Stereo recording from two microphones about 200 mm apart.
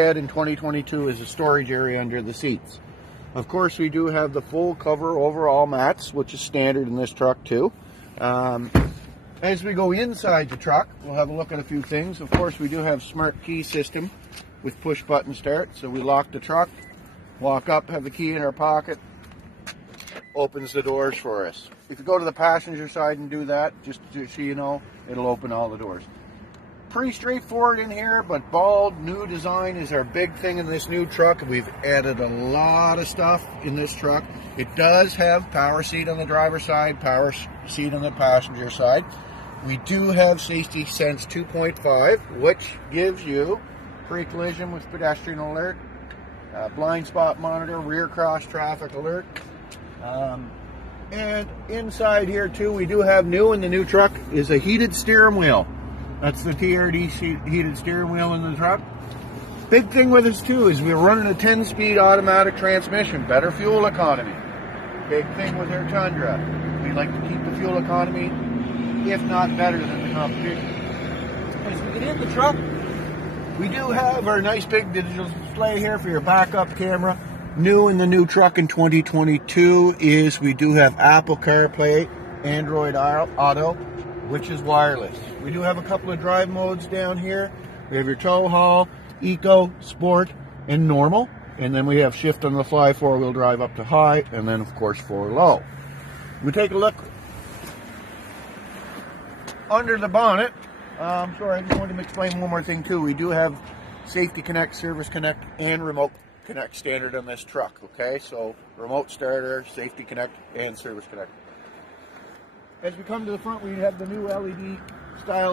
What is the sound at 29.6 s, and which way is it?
Speech, 45° left (ahead or behind).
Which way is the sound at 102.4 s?
20° left (ahead or behind).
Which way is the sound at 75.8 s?
15° right (ahead or behind).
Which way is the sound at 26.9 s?
25° left (ahead or behind).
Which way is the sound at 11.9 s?
25° left (ahead or behind).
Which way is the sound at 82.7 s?
15° right (ahead or behind).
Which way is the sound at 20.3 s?
25° left (ahead or behind).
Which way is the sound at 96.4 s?
10° right (ahead or behind).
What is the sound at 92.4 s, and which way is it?
Speech, 25° right (ahead or behind).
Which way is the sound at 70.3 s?
55° left (ahead or behind).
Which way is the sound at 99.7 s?
Centre (ahead or behind).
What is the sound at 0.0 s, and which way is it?
Speech, 25° left (ahead or behind).